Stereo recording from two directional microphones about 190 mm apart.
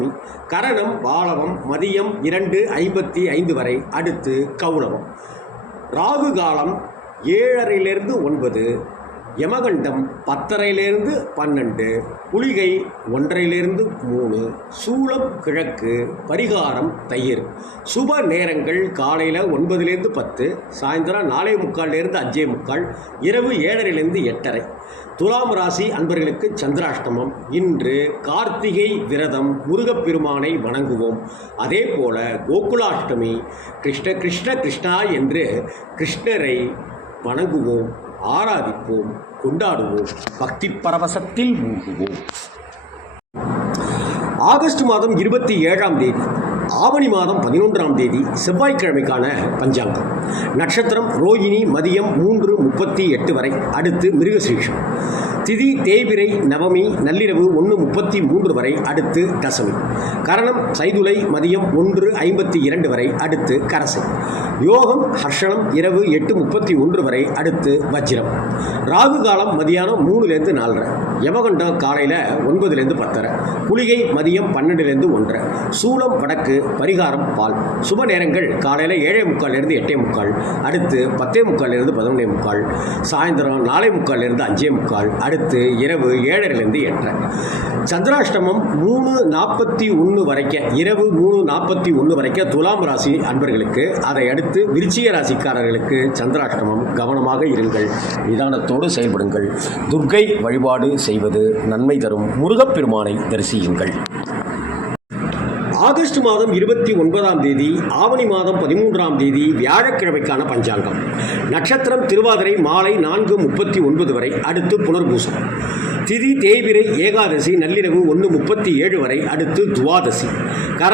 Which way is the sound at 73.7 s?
65° right (ahead or behind).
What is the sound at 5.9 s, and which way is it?
A man's voice, 55° right (ahead or behind).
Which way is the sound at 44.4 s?
55° right (ahead or behind).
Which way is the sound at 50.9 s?
55° right (ahead or behind).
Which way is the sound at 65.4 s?
55° right (ahead or behind).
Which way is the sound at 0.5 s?
60° right (ahead or behind).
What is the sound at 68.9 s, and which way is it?
A man's voice, 60° right (ahead or behind).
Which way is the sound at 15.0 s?
65° right (ahead or behind).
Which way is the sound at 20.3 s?
60° right (ahead or behind).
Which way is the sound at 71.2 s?
65° right (ahead or behind).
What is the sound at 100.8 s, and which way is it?
A man's voice, centre (ahead or behind).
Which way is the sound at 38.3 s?
65° right (ahead or behind).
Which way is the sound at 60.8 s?
65° right (ahead or behind).